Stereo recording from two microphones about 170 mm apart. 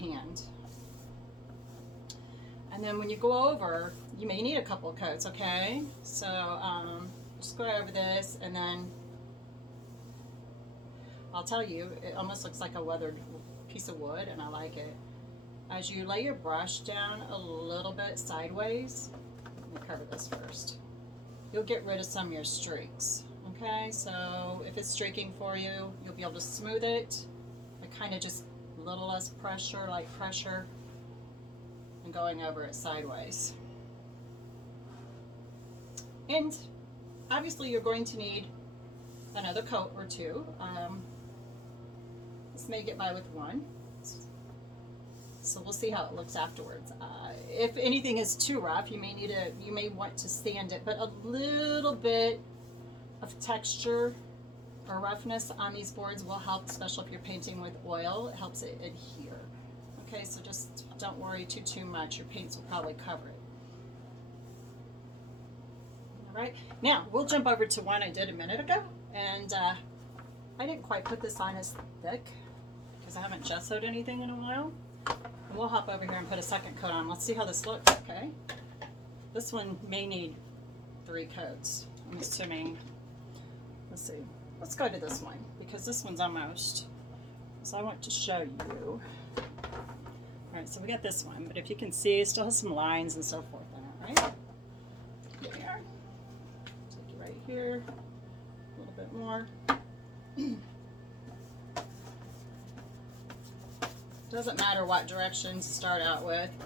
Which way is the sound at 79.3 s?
35° right (ahead or behind).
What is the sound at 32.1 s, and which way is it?
Speech, 30° right (ahead or behind).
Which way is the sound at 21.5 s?
35° right (ahead or behind).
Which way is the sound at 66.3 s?
35° right (ahead or behind).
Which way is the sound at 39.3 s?
35° right (ahead or behind).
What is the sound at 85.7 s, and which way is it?
A woman's voice, 35° right (ahead or behind).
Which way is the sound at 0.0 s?
30° right (ahead or behind).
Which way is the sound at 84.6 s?
15° right (ahead or behind).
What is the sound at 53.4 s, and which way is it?
A woman's voice, 30° right (ahead or behind).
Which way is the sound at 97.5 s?
35° right (ahead or behind).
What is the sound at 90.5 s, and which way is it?
A woman's voice, 40° right (ahead or behind).